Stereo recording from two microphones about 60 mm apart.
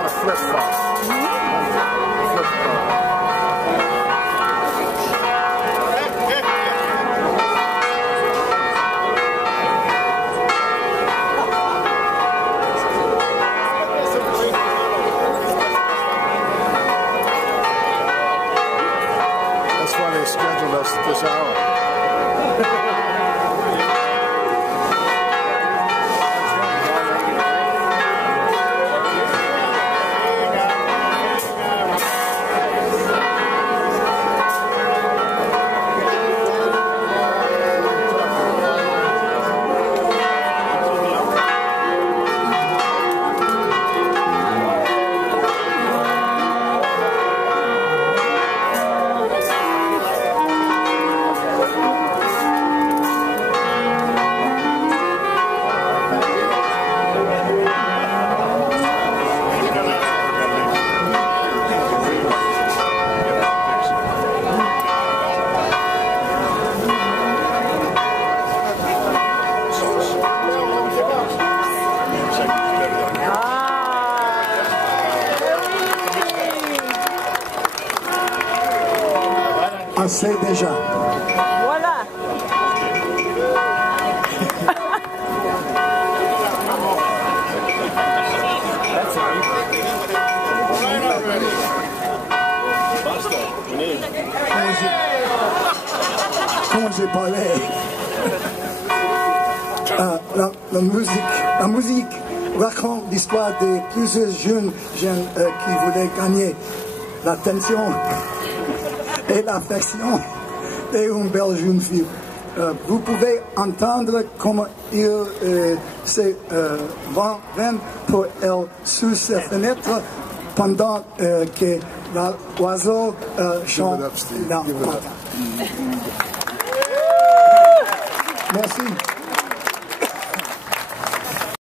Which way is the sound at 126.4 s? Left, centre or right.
Right.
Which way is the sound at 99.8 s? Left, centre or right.
Left.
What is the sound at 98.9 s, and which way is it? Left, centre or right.
Church bell, centre.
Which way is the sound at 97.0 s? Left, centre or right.
Left.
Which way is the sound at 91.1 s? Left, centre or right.
Left.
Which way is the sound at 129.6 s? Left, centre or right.
Centre.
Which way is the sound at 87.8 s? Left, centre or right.
Centre.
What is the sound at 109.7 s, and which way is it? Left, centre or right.
Speech, left.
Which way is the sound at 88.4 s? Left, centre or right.
Centre.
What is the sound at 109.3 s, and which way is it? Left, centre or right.
Speech, left.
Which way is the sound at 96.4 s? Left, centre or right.
Left.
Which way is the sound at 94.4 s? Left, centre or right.
Left.